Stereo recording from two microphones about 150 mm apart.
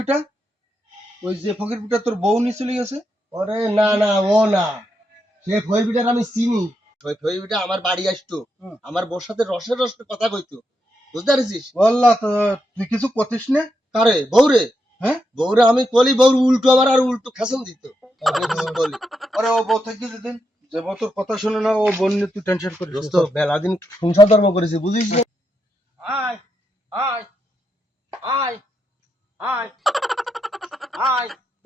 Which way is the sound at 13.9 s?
5° right (ahead or behind).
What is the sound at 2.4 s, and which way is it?
Speech, 45° right (ahead or behind).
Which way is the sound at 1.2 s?
10° right (ahead or behind).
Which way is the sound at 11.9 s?
10° left (ahead or behind).